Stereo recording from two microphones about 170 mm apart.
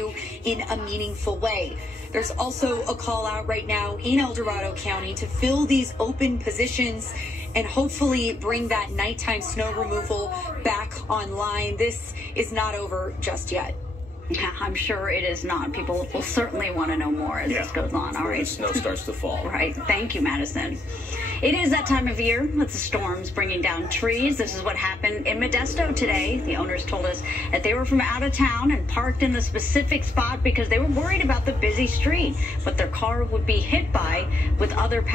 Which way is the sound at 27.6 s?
10° right (ahead or behind).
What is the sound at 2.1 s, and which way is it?
A woman's voice, 20° right (ahead or behind).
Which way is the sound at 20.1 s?
10° right (ahead or behind).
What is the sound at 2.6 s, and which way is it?
A woman's voice, centre (ahead or behind).